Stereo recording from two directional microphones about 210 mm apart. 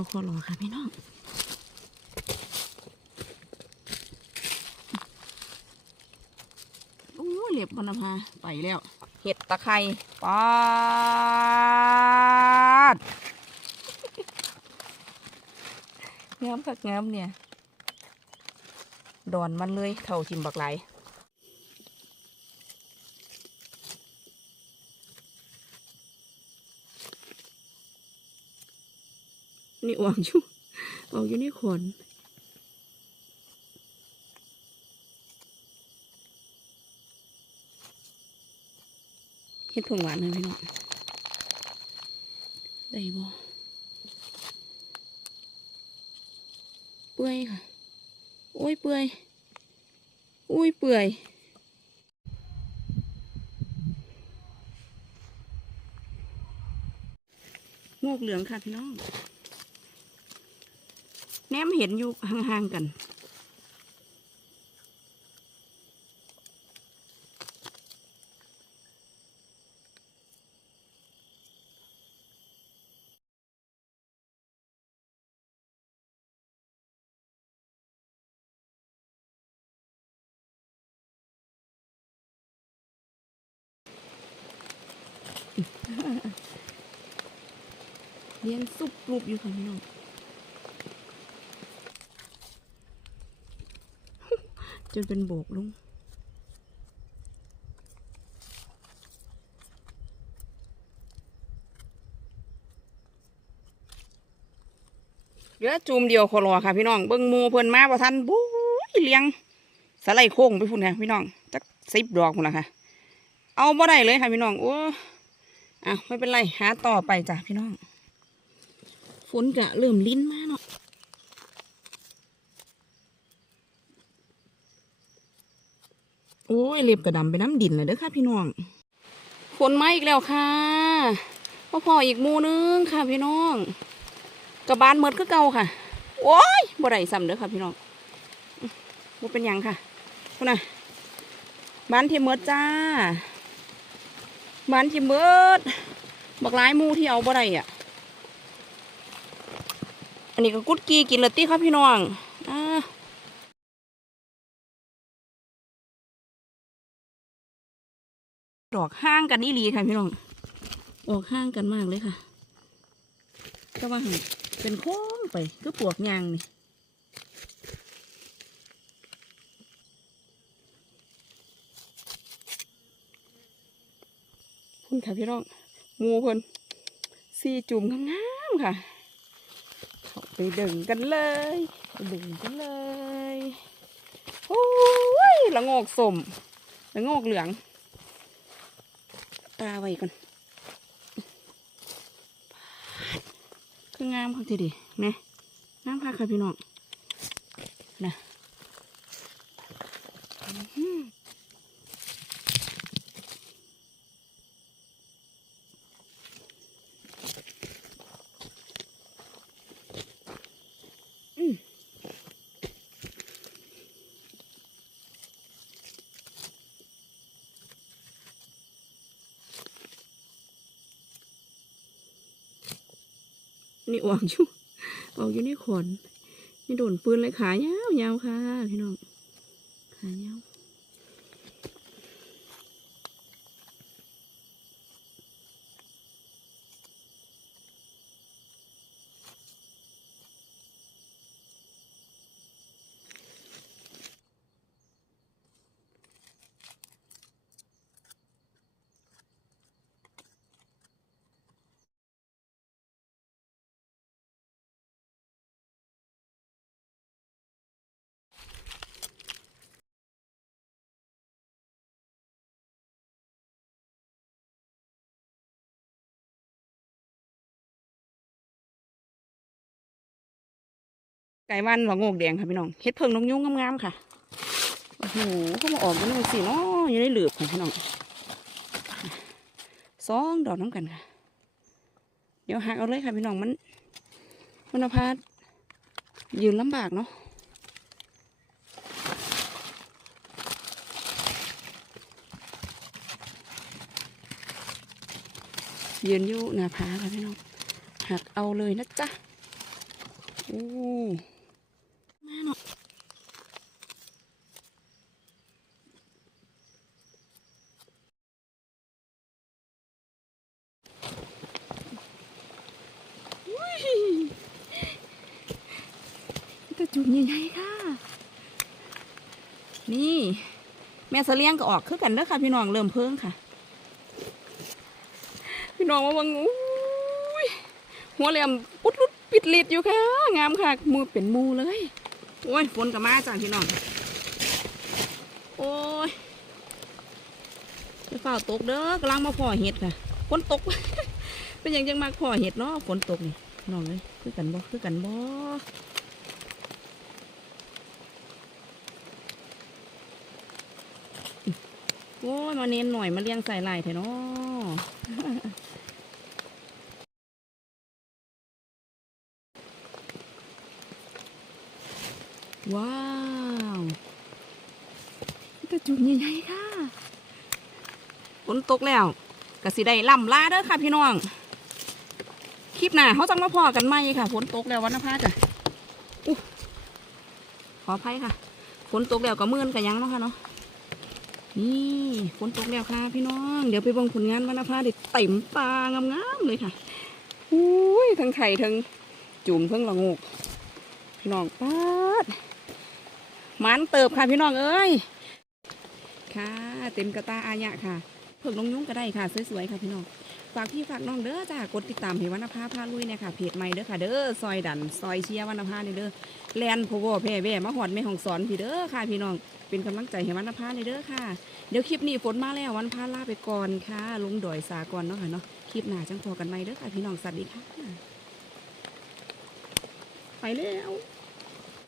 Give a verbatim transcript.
โคโลค่ะพี่น้องโอ้เล็บบรรพาไปแล้วเห็ดตะไคร้ปาดงามคักงามเนี่ยดอนมันเลยเท่าทิมบักไหลนี่ออกอยู่ออกอยู่นี่ขนเห็ดผงหวานเลยพี่น้องได้บ่เปื่อยค่ะโอ้ยเปื่อยอุ้ยเปื่อยงอกเหลืองค่ะพี่น้องแนมเห็นอยู่ห่างๆกันเลี้ยงซุปรูปอยู่ค่ะพี่น้องจนเป็นโบกลุงเหลือจูมเดียวคอรอค่ะพี่น้องเบิ้งมูเพิ่นมาบ่ทันบุ้ยเลี้ยงสไลด์โค้งไปพุ่นค่ะพี่น้องจักสิบดอกพุ่นละค่ะเอาบ่ได้เลยค่ะพี่น้องโอ้อ่ะไม่เป็นไรหาต่อไปจ้ะพี่น้องฝนกะเริ่มลิ้นมาเนาะโอ้ยเล็บกระดำไปน้ำดินเลยเด้อค่ะพี่น้องฝนมาอีกแล้วค่ะพ่อพ่ออีกมูนึงค่ะพี่น้องกระบาลเมิดก็เก่าค่ะโอ้ยบ่ได้ซ้ำเด้อค่ะพี่น้องบ่เป็นยังค่ะคุณน่ะบ้านที่เมิดจ้าบ้านที่เมิดบักหลายมูที่เอาบ่ได้อ่ะอันนี้ก็กุดกีกินเลยตี้ครับพี่น้องอ่าดอกห้างกันนี่ลีค่ะพี่น้องออกห้างกันมากเลยค่ะก็ว่าเป็นโค้งไปก็ปวกยางนี่พุ่นค่ะพี่น้องงูเพิ่นซีจุ่มงามๆค่ะไปดึงกันเลยไปดึงกันเลยโอ้ยละงอกสมละงอกเหลืองตาไว้ก่อนคืองามค่ะทีเดียวนะงามค่ะค่ะพี่น้องนะนี่ออกอยู่ออกอยู่นี่ขนนี่โดนปืนเลยขายาวยาวค่ะพี่น้องขายาว ไก่วันหลงโงกแดงค่ะพี่น้องเฮ็ดเพิงนกยุงงามๆค่ะโอ้โหเขามาออกกันนี่สิเนาะอยู่ในหลืบค่ะพี่น้องสองดอกน้ำกันค่ะเดี๋ยวหักเอาเลยค่ะพี่น้องมันมันพาดยืนลำบากเนาะยืนอยู่หน้าผาค่ะพี่น้องหักเอาเลยนะจ๊ะโอ้แม่เนาะตัวจุ่มใหญ่ๆค่ะนี่แม่เสลียงก็ออกคือกันเด้อค่ะพี่น้องเริ่มเพิ่งค่ะพี่น้องมาวังอู้หัวเหลี่ยมปุ๊ดลุดปิดลิดอยู่ค่ะงามค่ะมือเป็นมูเลยโอ้ยฝนกับมาจ้ะพี่น้องโอ้ยจะฝ่าตกเด้อกำลังมาพ่อเห็ดค่ะฝนตกเป็นอย่างยังมากพ่อเห็ดเนาะฝนตกนี่น้องเลยคือกันบ่คือกันบ่โอ้ยมาเน้นหน่อยมาเลี้ยงใส่ลายเถอะเนาะว้าวกระจุกใหญ่ๆค่ะฝนตกแล้วกระสีได้ล่ำลาเด้อค่ะพี่น้องคลิปหน้าเขาจังมาพอกันไหมค่ะฝนตกแล้ววันนภาจ้ะอู้ขออภัยค่ะฝนตกแล้วก็มื่นกันยังเนาะค่ะเนาะนี่ฝนตกแล้วค่ะพี่น้องเดี๋ยวไปเบิ่งผลงานวันนภาได้เต็มตางามๆเลยค่ะอุ้ยทั้งไข่ทั้งจุ่มทั้งละงูพี่น้องป๊าดมันเติบค่ะพี่น้องเอ้ยค่ะเต็มกระตาอายะค่ะเพิ่งลงยุ้งก็ได้ค่ะสวยๆค่ะพี่น้องฝากพี่ฝากน้องเด้อจ้ากดติดตามเพจวรรณภาพาลุยเนี่ยค่ะเพจใหม่เด้อค่ะเด้อซอยดันซอยเชียร์วรรณภาเนี่ยเด้อแลนโพวแพ่แว่มาหอดแม่ของสอนพี่เด้อค่ะพี่น้องเป็นกำลังใจให้วรรณภาเนี่ยเด้อค่ะเดี๋ยวคลิปนี้ฝนมาแล้ววรรณภาลาไปก่อนค่ะลงดอยสากรเนาะค่ะเนาะคลิปหน้าจังพอกันใหม่เด้อค่ะพี่น้องสวัสดีค่ะไปแล้ว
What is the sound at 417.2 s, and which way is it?
Speech, centre (ahead or behind).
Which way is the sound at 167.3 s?
50° right (ahead or behind).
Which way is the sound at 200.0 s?
25° right (ahead or behind).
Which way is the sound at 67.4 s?
10° left (ahead or behind).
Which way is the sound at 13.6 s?
25° left (ahead or behind).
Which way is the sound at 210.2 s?
5° right (ahead or behind).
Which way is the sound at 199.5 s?
20° right (ahead or behind).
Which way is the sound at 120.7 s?
Centre (ahead or behind).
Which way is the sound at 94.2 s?
15° left (ahead or behind).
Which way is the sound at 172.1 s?
15° left (ahead or behind).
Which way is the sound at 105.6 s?
Centre (ahead or behind).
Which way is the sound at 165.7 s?
5° left (ahead or behind).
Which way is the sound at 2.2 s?
30° left (ahead or behind).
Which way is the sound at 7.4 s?
20° left (ahead or behind).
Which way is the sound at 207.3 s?
45° right (ahead or behind).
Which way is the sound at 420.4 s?
Centre (ahead or behind).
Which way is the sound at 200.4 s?
Centre (ahead or behind).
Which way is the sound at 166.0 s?
15° left (ahead or behind).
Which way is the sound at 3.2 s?
50° left (ahead or behind).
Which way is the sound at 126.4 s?
20° left (ahead or behind).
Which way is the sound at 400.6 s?
5° right (ahead or behind).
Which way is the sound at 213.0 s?
50° right (ahead or behind).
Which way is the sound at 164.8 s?
15° left (ahead or behind).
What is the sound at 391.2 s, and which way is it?
Speech, 5° left (ahead or behind).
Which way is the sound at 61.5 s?
5° left (ahead or behind).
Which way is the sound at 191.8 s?
15° left (ahead or behind).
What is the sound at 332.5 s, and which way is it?
Speech, 5° right (ahead or behind).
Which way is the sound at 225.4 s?
5° right (ahead or behind).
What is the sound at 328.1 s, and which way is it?
Speech, centre (ahead or behind).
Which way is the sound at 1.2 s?
15° left (ahead or behind).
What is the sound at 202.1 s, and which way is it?
Crumpling, 40° left (ahead or behind).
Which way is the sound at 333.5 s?
50° right (ahead or behind).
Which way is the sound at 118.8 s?
25° left (ahead or behind).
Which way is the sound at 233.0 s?
20° left (ahead or behind).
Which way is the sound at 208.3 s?
25° right (ahead or behind).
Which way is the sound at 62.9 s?
10° right (ahead or behind).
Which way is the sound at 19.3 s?
5° left (ahead or behind).